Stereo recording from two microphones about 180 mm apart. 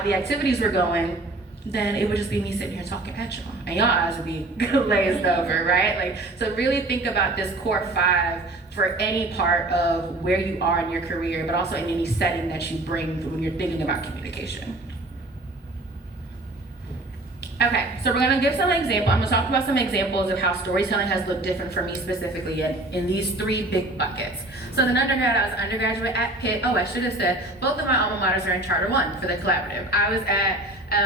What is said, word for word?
the activities were going, then it would just be me sitting here talking petrol, and y'all eyes would be glazed over, right? Like, so really think about this core five for any part of where you are in your career, but also in any setting that you bring when you're thinking about communication. Okay, so we're gonna give some examples. I'm gonna talk about some examples of how storytelling has looked different for me specifically in, in these three big buckets. So as an undergrad, I was an undergraduate at Pitt. Oh, I should have said, both of my alma maters are in Charter One for the collaborative. I was at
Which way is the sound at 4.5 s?
65° left (ahead or behind).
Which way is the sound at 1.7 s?
65° left (ahead or behind).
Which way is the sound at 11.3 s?
65° left (ahead or behind).